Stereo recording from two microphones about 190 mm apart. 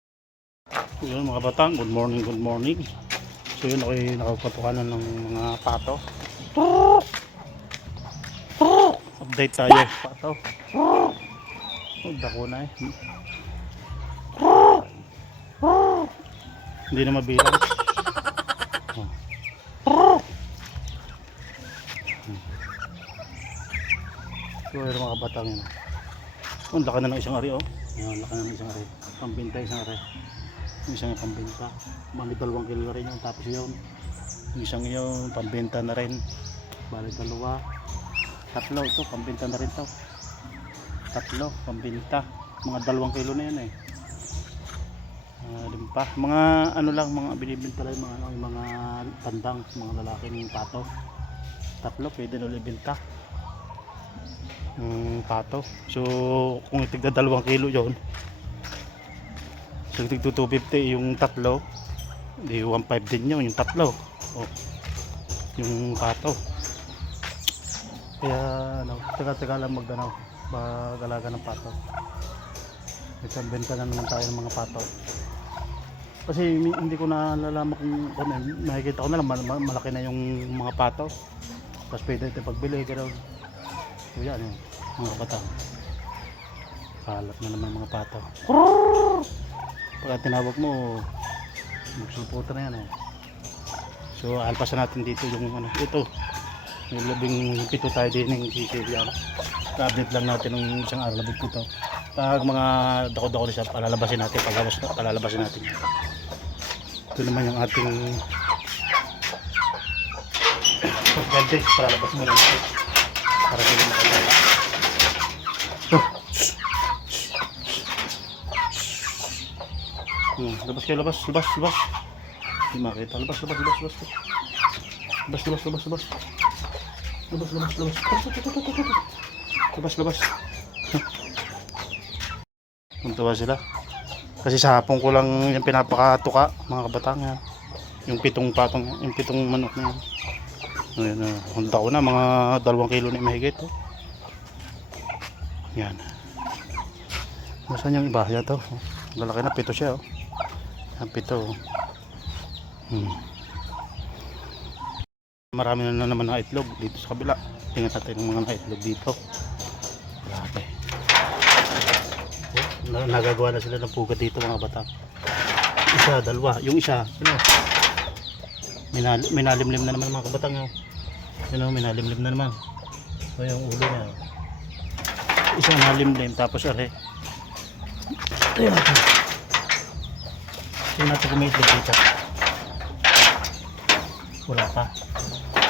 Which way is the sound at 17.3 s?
Centre (ahead or behind).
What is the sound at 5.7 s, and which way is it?
Speech, 25° left (ahead or behind).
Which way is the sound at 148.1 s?
35° right (ahead or behind).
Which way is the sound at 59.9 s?
10° left (ahead or behind).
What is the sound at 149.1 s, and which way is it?
Speech, 5° right (ahead or behind).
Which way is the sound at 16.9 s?
10° left (ahead or behind).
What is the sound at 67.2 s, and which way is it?
Bird, 5° left (ahead or behind).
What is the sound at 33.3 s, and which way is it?
Speech, 15° left (ahead or behind).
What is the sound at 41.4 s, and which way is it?
Speech, 15° left (ahead or behind).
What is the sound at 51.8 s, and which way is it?
Speech, 10° left (ahead or behind).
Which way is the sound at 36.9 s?
30° left (ahead or behind).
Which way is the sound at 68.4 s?
25° left (ahead or behind).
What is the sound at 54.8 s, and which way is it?
Speech, 10° left (ahead or behind).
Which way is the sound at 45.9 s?
20° left (ahead or behind).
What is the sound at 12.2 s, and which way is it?
Speech, 15° left (ahead or behind).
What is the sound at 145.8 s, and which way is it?
Speech, 5° right (ahead or behind).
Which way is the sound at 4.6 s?
5° left (ahead or behind).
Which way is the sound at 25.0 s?
25° left (ahead or behind).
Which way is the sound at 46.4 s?
15° left (ahead or behind).